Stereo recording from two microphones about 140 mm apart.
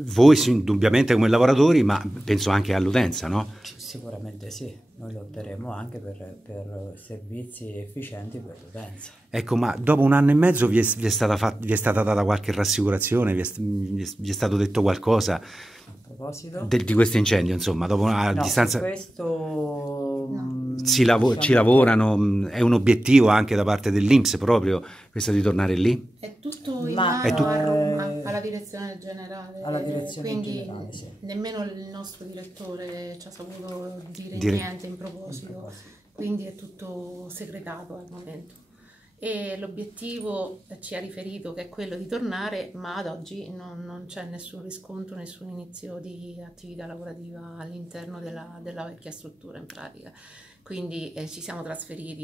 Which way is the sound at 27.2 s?
Centre (ahead or behind).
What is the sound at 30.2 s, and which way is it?
A woman's voice, 25° right (ahead or behind).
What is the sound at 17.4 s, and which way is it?
Speech, centre (ahead or behind).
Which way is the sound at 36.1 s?
20° right (ahead or behind).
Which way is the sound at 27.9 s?
20° right (ahead or behind).